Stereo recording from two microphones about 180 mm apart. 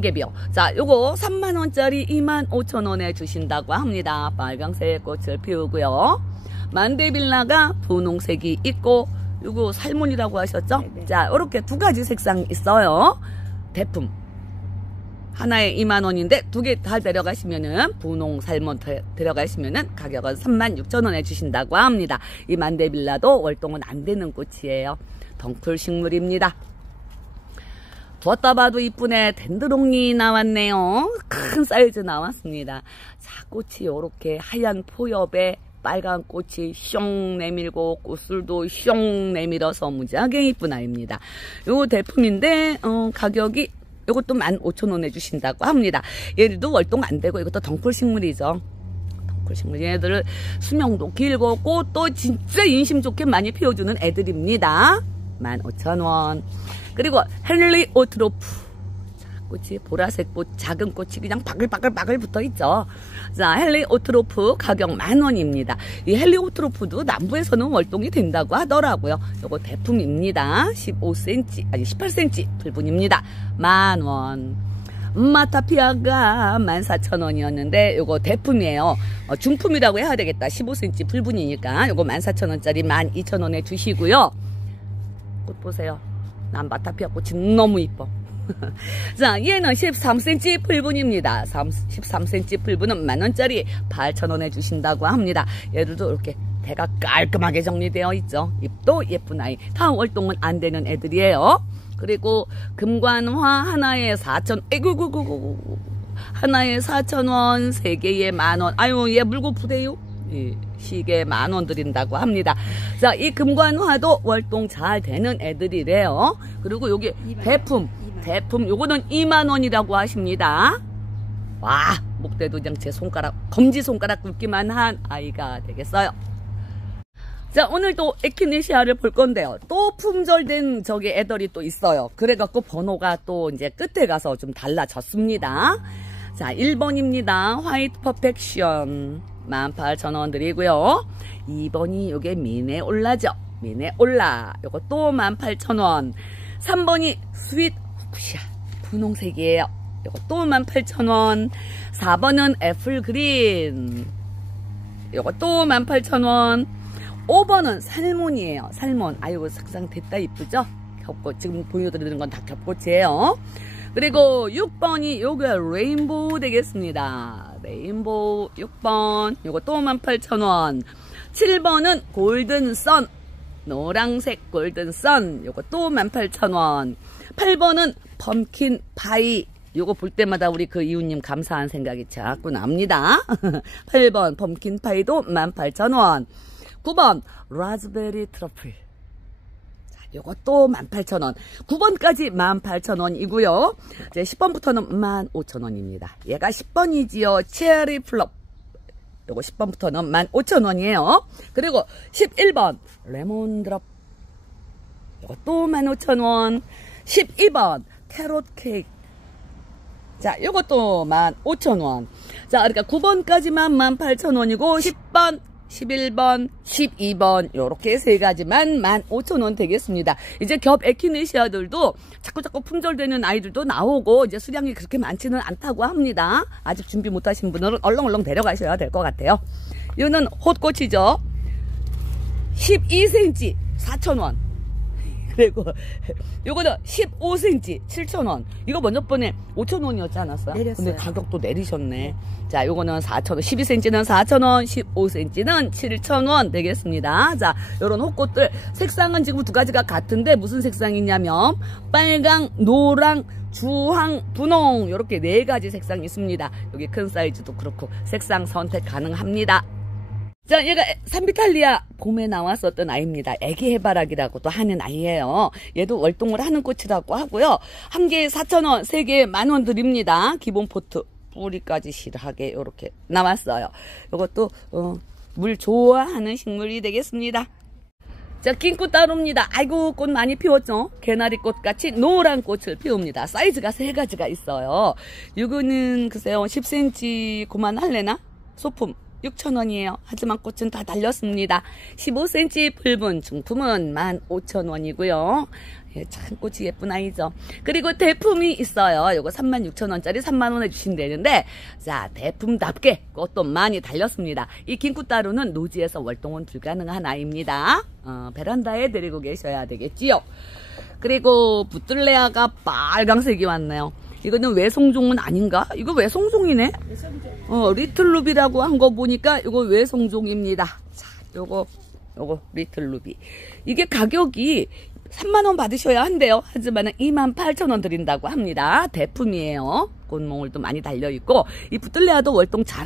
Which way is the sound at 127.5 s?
10° right (ahead or behind).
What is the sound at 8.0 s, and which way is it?
A woman's voice, centre (ahead or behind).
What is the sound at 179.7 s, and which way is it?
Speech, 5° right (ahead or behind).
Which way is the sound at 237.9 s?
5° right (ahead or behind).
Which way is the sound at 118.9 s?
5° right (ahead or behind).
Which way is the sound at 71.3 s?
5° left (ahead or behind).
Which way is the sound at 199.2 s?
15° right (ahead or behind).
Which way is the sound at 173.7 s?
5° right (ahead or behind).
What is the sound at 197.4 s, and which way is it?
Speech, 5° right (ahead or behind).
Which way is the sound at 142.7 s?
5° right (ahead or behind).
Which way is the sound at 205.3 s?
10° right (ahead or behind).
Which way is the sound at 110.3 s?
5° left (ahead or behind).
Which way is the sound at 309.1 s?
15° right (ahead or behind).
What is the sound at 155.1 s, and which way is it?
Speech, 5° right (ahead or behind).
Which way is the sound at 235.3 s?
10° left (ahead or behind).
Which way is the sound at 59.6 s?
5° right (ahead or behind).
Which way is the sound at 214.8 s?
Centre (ahead or behind).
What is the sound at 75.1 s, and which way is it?
Speech, 20° right (ahead or behind).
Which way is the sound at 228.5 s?
10° left (ahead or behind).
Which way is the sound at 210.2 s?
20° right (ahead or behind).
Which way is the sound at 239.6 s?
15° left (ahead or behind).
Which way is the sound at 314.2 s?
20° left (ahead or behind).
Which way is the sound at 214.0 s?
15° right (ahead or behind).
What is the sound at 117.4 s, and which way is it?
Speech, 20° right (ahead or behind).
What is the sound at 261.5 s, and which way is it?
A woman's voice, 10° right (ahead or behind).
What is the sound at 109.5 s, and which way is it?
Speech, 15° left (ahead or behind).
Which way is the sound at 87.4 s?
5° right (ahead or behind).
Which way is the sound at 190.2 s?
20° right (ahead or behind).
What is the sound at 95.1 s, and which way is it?
Speech, 5° right (ahead or behind).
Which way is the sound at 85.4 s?
10° left (ahead or behind).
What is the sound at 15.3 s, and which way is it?
A woman's voice, centre (ahead or behind).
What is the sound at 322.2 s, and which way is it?
A woman's voice, 10° right (ahead or behind).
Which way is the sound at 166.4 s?
10° right (ahead or behind).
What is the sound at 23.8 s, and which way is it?
Speech, 10° right (ahead or behind).